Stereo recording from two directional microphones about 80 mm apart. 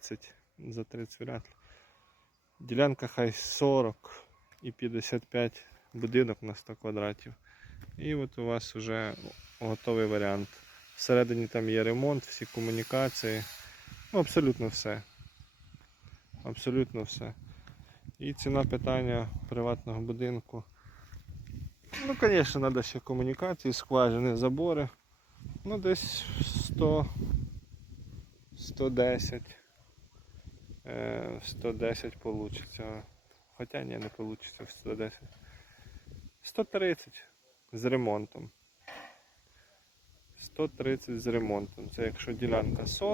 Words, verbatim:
за тридцять вряд ли. Ділянка хай сорок і п'ятдесят п'ять, будинок на сто квадратів. І от у вас вже готовий варіант. Всередині там є ремонт, всі комунікації, ну, абсолютно все. Абсолютно все. І ціна питання приватного будинку. Ну, звісно, треба ще комунікації, скважини, забори. Ну, десь сто, сто десять. сто десять вийде. Хоча ні, не вийде в сто десять. сто тридцять з ремонтом. сто тридцять з ремонтом. Це якщо ділянка сорок.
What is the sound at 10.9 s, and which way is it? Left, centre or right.
Speech, left.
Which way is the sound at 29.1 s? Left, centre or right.
Left.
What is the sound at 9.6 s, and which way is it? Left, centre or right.
Speech, left.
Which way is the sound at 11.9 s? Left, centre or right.
Left.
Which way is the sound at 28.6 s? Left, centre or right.
Left.